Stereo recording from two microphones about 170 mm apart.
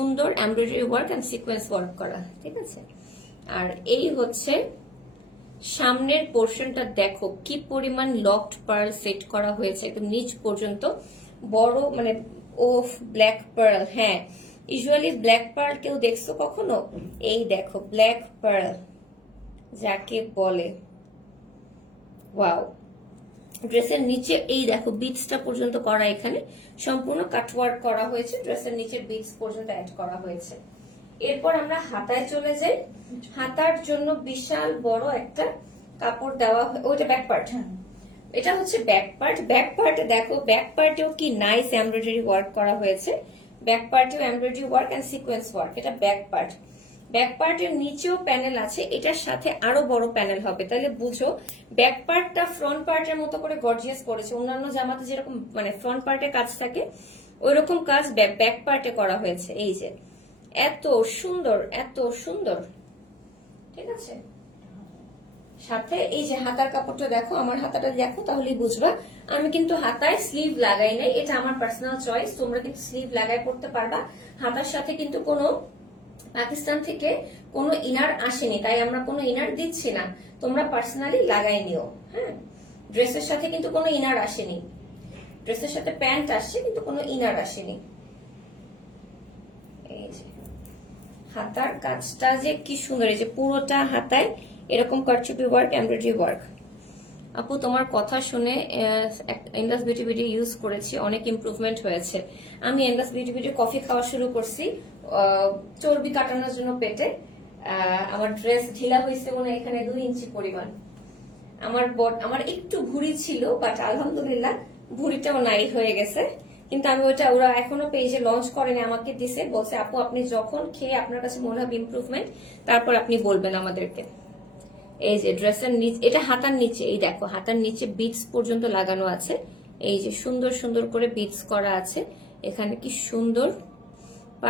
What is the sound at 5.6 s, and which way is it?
A woman's voice, 30° left (ahead or behind).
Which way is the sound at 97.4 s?
30° left (ahead or behind).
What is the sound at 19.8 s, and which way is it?
Speech, 40° left (ahead or behind).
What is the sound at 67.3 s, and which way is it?
A woman's voice, 35° left (ahead or behind).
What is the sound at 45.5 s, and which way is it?
A woman's voice, 30° left (ahead or behind).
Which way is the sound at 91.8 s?
30° left (ahead or behind).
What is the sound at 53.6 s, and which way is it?
A woman's voice, 25° left (ahead or behind).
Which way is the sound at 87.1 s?
20° left (ahead or behind).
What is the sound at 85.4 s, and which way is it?
A woman's voice, 30° left (ahead or behind).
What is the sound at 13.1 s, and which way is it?
Speech, 40° left (ahead or behind).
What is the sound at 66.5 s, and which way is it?
Speech, 30° left (ahead or behind).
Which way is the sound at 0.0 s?
30° left (ahead or behind).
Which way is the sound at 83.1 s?
25° left (ahead or behind).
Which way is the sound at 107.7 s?
25° left (ahead or behind).